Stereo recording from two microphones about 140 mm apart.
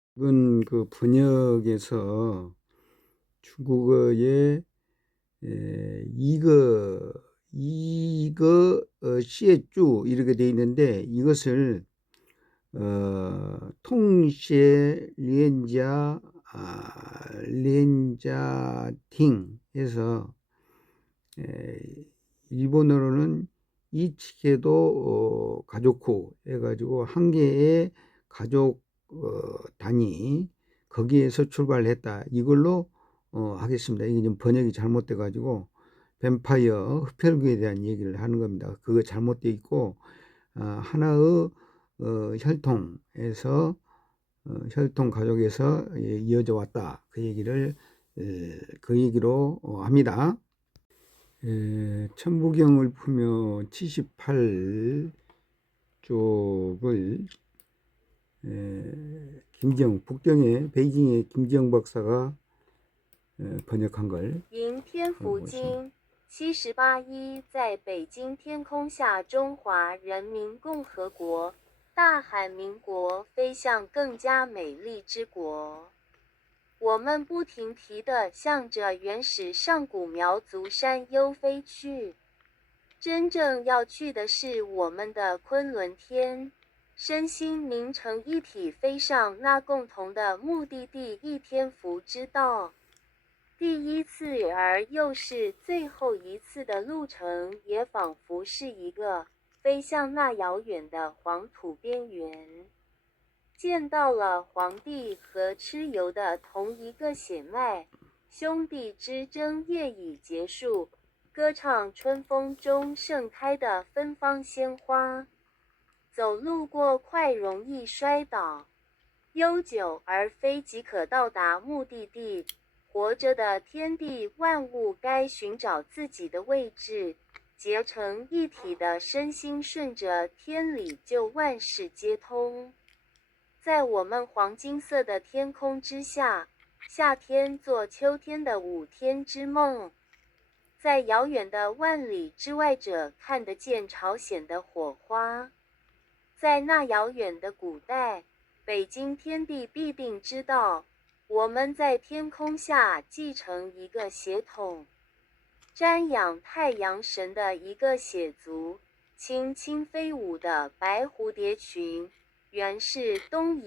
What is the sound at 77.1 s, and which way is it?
A child's voice, 20° left (ahead or behind).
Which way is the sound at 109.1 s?
15° left (ahead or behind).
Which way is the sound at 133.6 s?
15° left (ahead or behind).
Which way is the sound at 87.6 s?
15° left (ahead or behind).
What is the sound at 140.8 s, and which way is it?
A woman's voice, 15° left (ahead or behind).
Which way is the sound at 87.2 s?
Centre (ahead or behind).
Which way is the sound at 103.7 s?
15° left (ahead or behind).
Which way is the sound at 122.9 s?
15° left (ahead or behind).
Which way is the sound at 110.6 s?
10° left (ahead or behind).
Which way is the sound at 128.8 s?
15° left (ahead or behind).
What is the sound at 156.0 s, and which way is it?
A woman's voice, 15° left (ahead or behind).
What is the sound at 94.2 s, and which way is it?
Speech, 20° left (ahead or behind).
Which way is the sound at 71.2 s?
10° left (ahead or behind).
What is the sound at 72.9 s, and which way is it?
Speech, 15° left (ahead or behind).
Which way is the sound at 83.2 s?
15° left (ahead or behind).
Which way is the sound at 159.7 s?
15° left (ahead or behind).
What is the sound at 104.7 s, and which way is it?
Speech, centre (ahead or behind).